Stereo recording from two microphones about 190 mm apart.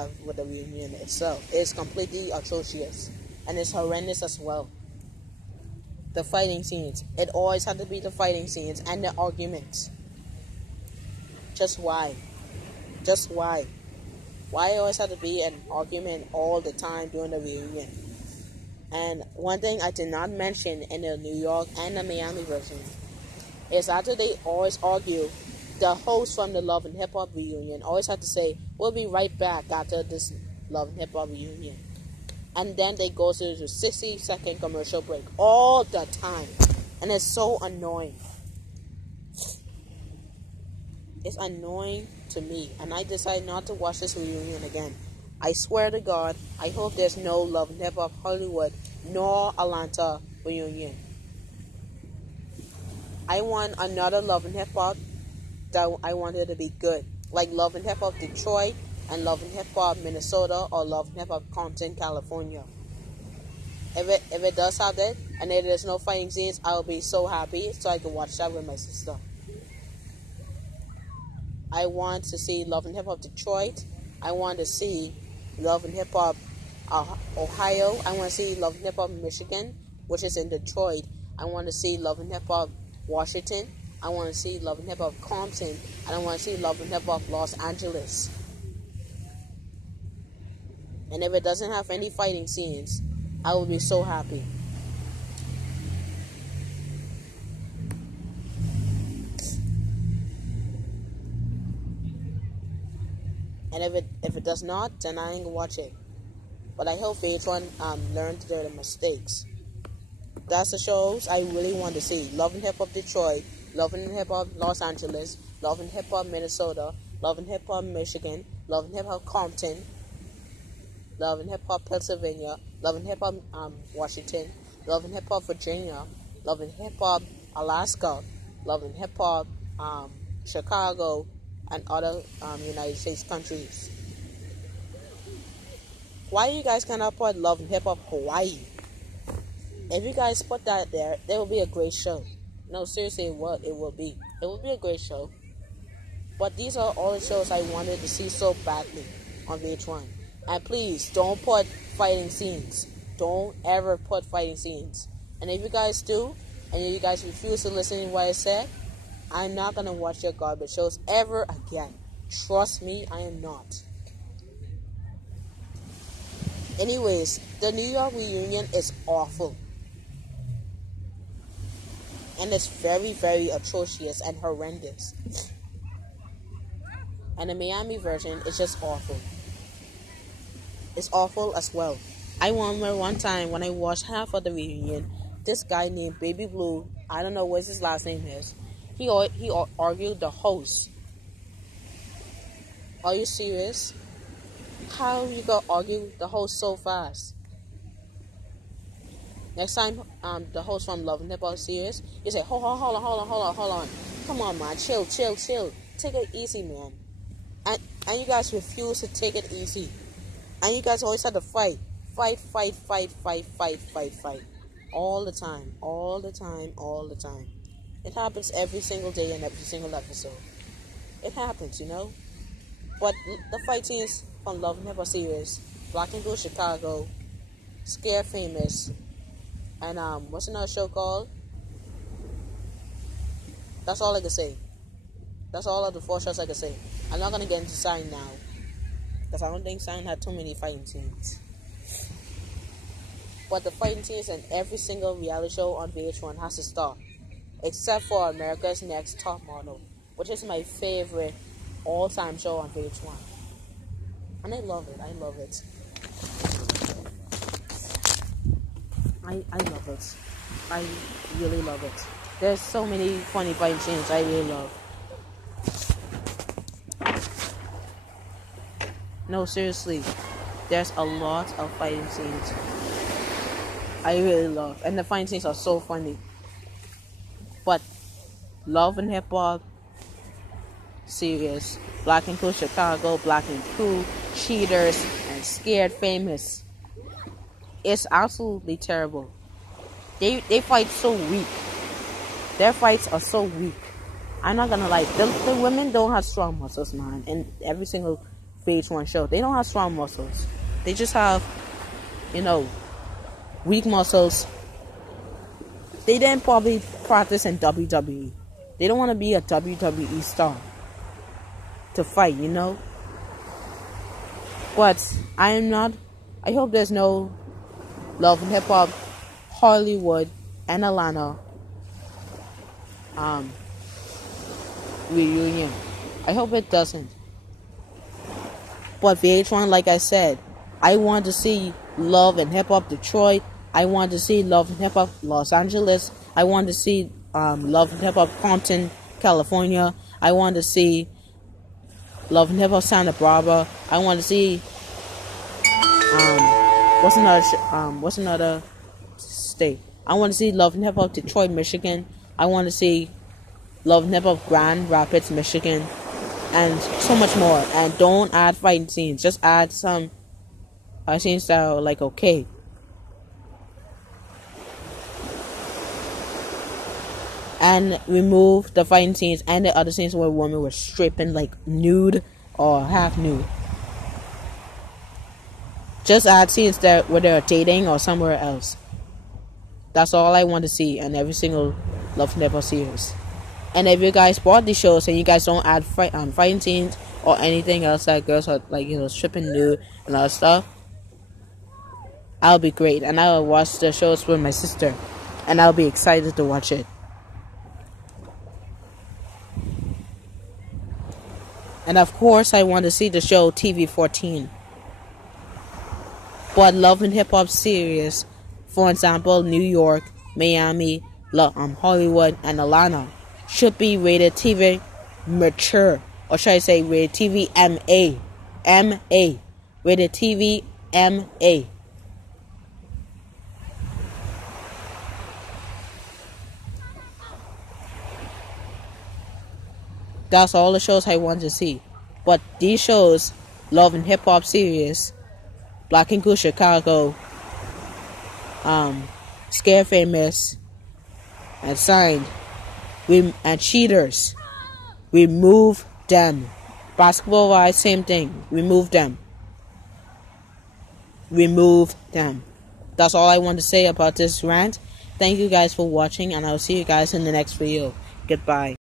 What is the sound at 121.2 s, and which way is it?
A man's voice, 20° right (ahead or behind).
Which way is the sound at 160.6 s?
20° right (ahead or behind).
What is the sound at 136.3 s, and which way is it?
Speech, 20° right (ahead or behind).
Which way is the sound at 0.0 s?
20° right (ahead or behind).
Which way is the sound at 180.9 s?
15° right (ahead or behind).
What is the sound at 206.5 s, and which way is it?
Speech, 20° right (ahead or behind).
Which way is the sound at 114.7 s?
15° right (ahead or behind).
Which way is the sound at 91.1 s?
20° right (ahead or behind).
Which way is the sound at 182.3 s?
Centre (ahead or behind).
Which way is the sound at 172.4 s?
25° right (ahead or behind).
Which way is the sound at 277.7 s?
Centre (ahead or behind).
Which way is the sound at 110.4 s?
20° right (ahead or behind).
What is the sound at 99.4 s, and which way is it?
Vehicle, 20° right (ahead or behind).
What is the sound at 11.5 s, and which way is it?
Speech, 20° right (ahead or behind).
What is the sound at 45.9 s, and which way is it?
Speech, 15° right (ahead or behind).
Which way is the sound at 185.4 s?
15° right (ahead or behind).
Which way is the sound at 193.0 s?
20° right (ahead or behind).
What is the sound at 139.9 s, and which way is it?
Speech, 20° right (ahead or behind).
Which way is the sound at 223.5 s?
25° right (ahead or behind).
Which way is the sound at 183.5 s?
5° left (ahead or behind).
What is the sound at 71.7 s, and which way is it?
Speech, 20° right (ahead or behind).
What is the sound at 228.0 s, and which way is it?
Speech, 20° right (ahead or behind).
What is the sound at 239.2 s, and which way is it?
Speech, 30° right (ahead or behind).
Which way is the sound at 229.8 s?
20° right (ahead or behind).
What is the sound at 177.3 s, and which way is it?
Speech, 25° right (ahead or behind).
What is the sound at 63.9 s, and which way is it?
Speech, 20° right (ahead or behind).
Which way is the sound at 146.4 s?
25° right (ahead or behind).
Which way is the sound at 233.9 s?
20° right (ahead or behind).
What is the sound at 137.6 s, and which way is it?
Speech, 20° right (ahead or behind).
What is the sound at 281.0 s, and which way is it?
Speech, centre (ahead or behind).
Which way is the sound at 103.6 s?
20° right (ahead or behind).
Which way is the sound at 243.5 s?
25° right (ahead or behind).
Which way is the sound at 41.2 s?
30° right (ahead or behind).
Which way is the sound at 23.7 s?
20° right (ahead or behind).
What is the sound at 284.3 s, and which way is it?
Speech, centre (ahead or behind).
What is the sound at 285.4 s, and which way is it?
Speech, centre (ahead or behind).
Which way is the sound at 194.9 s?
20° right (ahead or behind).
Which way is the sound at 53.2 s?
15° right (ahead or behind).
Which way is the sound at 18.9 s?
25° right (ahead or behind).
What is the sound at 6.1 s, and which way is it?
Speech, 20° right (ahead or behind).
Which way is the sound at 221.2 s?
25° right (ahead or behind).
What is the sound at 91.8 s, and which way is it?
Speech, 20° right (ahead or behind).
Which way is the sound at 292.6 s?
10° left (ahead or behind).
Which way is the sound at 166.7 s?
20° right (ahead or behind).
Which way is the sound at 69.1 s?
20° right (ahead or behind).